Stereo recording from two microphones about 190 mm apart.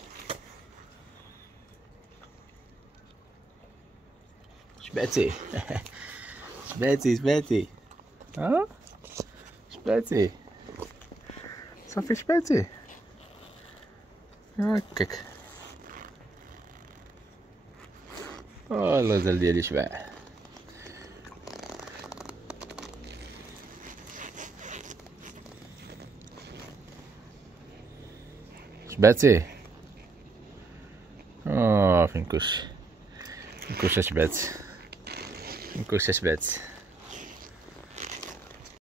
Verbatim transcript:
Spetsie. Spetsie, Spetsie. Huh? Spetsie. Sofie Spetsie. Ja, kijk. Oh, laat dat die zwaar. Spetsie. Oh, vinkus. Vinkus is Spetsie. Vinkus is Spetsie.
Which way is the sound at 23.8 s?
45° right (ahead or behind).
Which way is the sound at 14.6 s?
20° left (ahead or behind).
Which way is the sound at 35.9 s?
10° right (ahead or behind).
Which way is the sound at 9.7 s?
5° right (ahead or behind).